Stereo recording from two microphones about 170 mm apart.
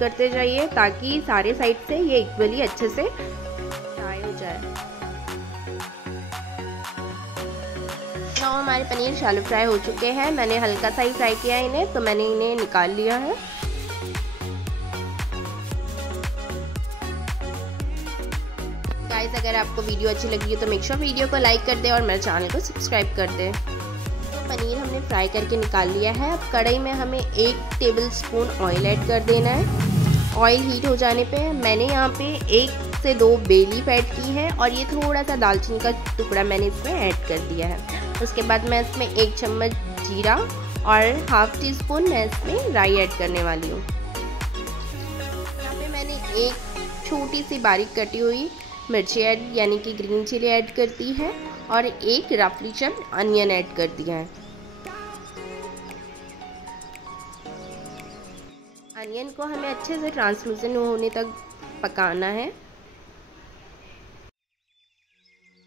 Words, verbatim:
करते जाइए ताकि सारे साइड से ये इक्वली अच्छे से फ्राई हो जाए। तो हमारे पनीर शैलो फ्राई हो चुके हैं। मैंने हल्का सा ही फ्राई किया है इन्हें, तो मैंने इन्हें निकाल लिया है। गाइस, अगर आपको वीडियो अच्छी लगी हो तो मेक श्योर वीडियो को लाइक कर दें और मेरे चैनल को सब्सक्राइब कर दें। पनीर हमने फ्राई करके निकाल लिया है। अब कढ़ाई में हमें एक टेबलस्पून ऑयल ऐड कर देना है। ऑयल हीट हो जाने पे मैंने यहाँ पे एक से दो बे लीफ ऐड की है और ये थोड़ा सा दालचीनी का टुकड़ा मैंने इसमें ऐड कर दिया है। उसके बाद मैं इसमें एक चम्मच जीरा और हाफ टी स्पून मैं इसमें राई ऐड करने वाली हूँ। यहाँ पे मैंने एक छोटी सी बारीक कटी हुई मिर्ची ऐड यानी कि ग्रीन चिली ऐड कर दी है और एक रफली चॉप्ड अनियन ऐड कर दिया है। अनियन को हमें अच्छे से ट्रांसलूसेंट होने तक पकाना है।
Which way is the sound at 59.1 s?
15° right (ahead or behind).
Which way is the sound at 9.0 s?
20° right (ahead or behind).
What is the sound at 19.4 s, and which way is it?
Speech, 20° right (ahead or behind).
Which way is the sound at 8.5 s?
25° right (ahead or behind).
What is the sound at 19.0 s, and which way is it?
Music, 25° right (ahead or behind).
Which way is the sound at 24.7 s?
25° right (ahead or behind).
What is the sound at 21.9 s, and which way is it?
Speech, 20° right (ahead or behind).